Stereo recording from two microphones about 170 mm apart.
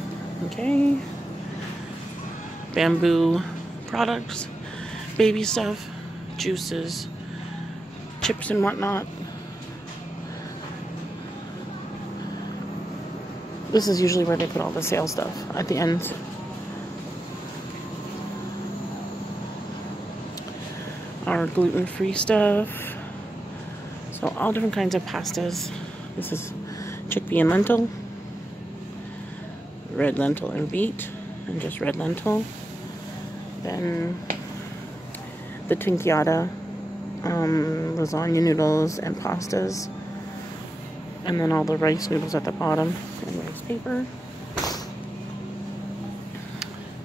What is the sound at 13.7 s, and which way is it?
A woman's voice, 20° left (ahead or behind).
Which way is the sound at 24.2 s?
10° left (ahead or behind).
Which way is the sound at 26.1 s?
15° left (ahead or behind).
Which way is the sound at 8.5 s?
15° left (ahead or behind).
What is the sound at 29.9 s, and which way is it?
Speech, 10° left (ahead or behind).